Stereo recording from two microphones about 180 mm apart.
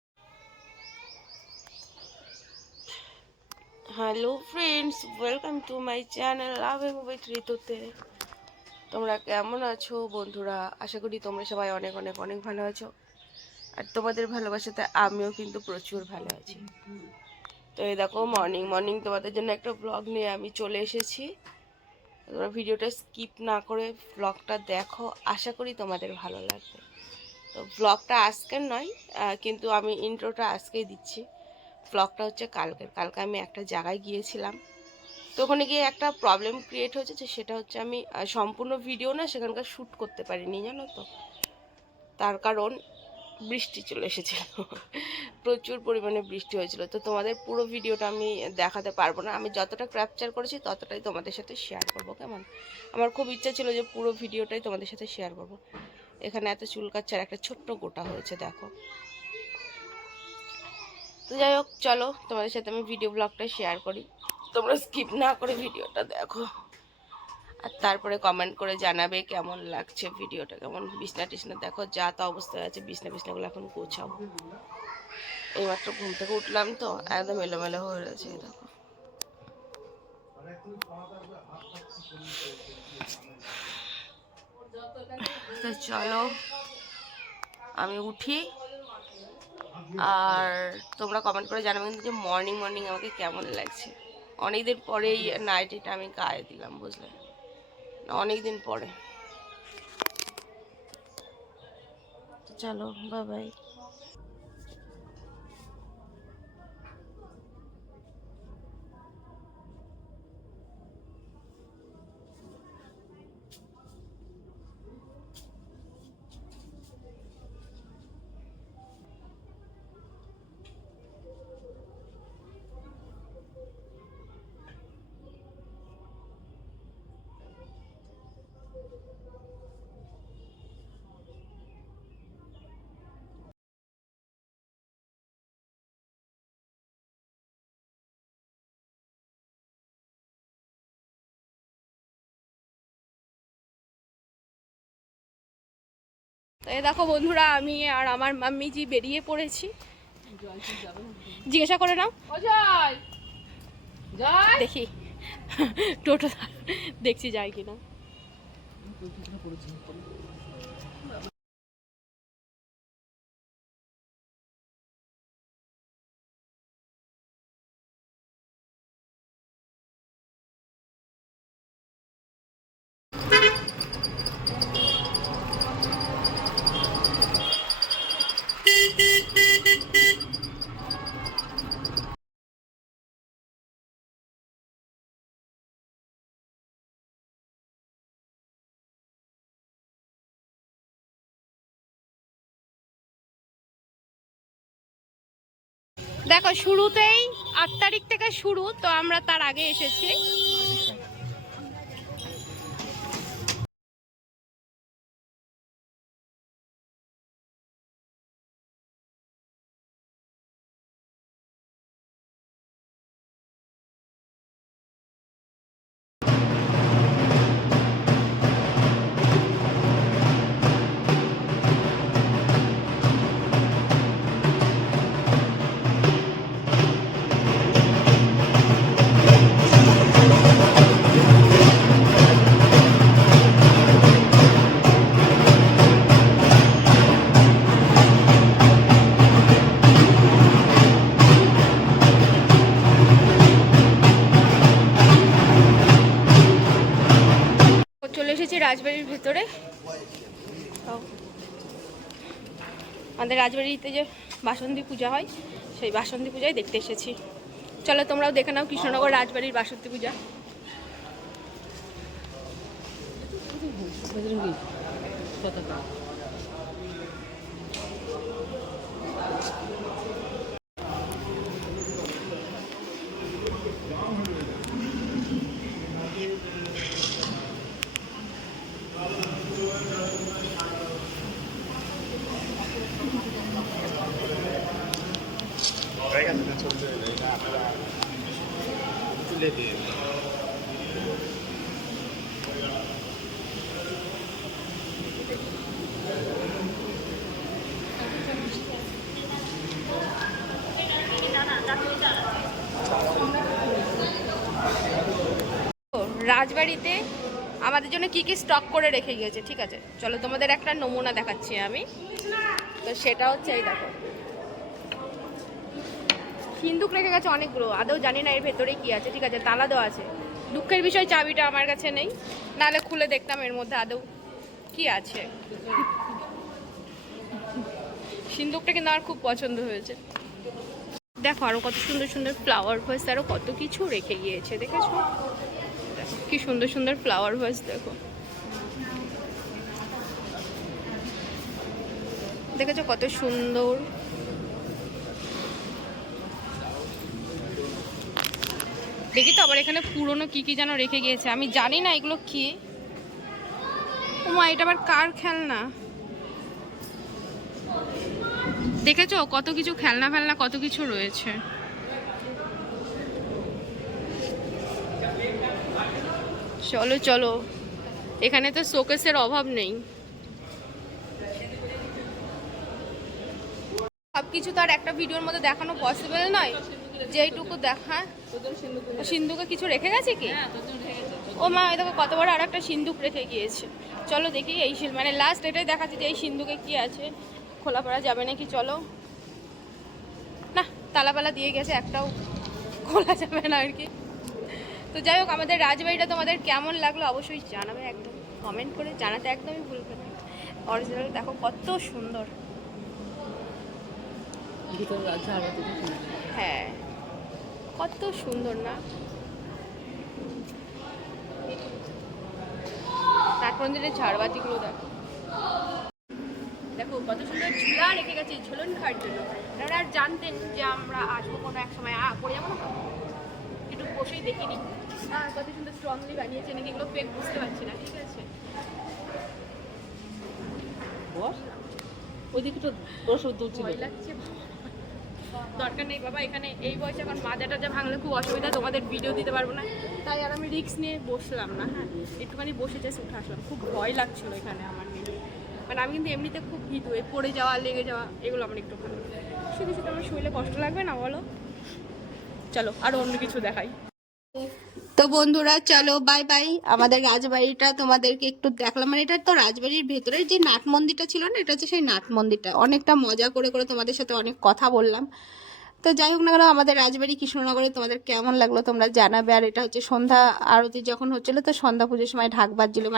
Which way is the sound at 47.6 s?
5° left (ahead or behind).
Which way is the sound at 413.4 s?
5° right (ahead or behind).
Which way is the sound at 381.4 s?
Centre (ahead or behind).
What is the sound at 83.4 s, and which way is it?
Gasp, centre (ahead or behind).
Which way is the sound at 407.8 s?
Centre (ahead or behind).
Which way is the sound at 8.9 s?
5° right (ahead or behind).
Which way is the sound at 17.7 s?
5° right (ahead or behind).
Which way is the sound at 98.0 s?
5° right (ahead or behind).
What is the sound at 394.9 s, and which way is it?
A woman's voice, centre (ahead or behind).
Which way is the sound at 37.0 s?
35° right (ahead or behind).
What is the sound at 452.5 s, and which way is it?
Speech, centre (ahead or behind).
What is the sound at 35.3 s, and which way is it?
Speech, centre (ahead or behind).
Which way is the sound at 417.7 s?
Centre (ahead or behind).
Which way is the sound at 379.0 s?
Centre (ahead or behind).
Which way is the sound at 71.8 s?
35° right (ahead or behind).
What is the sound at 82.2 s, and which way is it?
Speech, centre (ahead or behind).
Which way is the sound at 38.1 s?
Centre (ahead or behind).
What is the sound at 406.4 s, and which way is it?
A woman's voice, centre (ahead or behind).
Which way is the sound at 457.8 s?
45° right (ahead or behind).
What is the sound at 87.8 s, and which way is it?
Speech, 5° right (ahead or behind).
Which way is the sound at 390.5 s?
Centre (ahead or behind).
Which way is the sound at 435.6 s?
Centre (ahead or behind).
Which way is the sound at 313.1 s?
20° left (ahead or behind).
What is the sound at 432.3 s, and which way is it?
A woman's voice, 35° right (ahead or behind).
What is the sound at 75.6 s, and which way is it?
Speech, 5° right (ahead or behind).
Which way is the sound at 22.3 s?
10° right (ahead or behind).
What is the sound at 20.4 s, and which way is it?
Speech, 40° right (ahead or behind).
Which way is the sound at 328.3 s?
5° left (ahead or behind).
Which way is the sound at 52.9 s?
Centre (ahead or behind).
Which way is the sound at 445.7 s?
5° right (ahead or behind).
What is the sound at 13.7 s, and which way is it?
Speech, 5° right (ahead or behind).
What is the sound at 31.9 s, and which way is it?
Speech, 5° right (ahead or behind).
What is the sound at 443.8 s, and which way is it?
Speech, 10° left (ahead or behind).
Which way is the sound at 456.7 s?
40° right (ahead or behind).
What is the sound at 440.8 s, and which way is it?
Speech, 5° left (ahead or behind).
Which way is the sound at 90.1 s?
5° right (ahead or behind).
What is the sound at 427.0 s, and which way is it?
Speech, centre (ahead or behind).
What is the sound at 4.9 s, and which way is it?
Speech, centre (ahead or behind).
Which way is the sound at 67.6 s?
Centre (ahead or behind).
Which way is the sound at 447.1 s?
Centre (ahead or behind).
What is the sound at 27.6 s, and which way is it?
Speech, 5° right (ahead or behind).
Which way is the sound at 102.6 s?
5° right (ahead or behind).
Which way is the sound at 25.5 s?
5° right (ahead or behind).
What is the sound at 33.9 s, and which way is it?
Speech, 35° right (ahead or behind).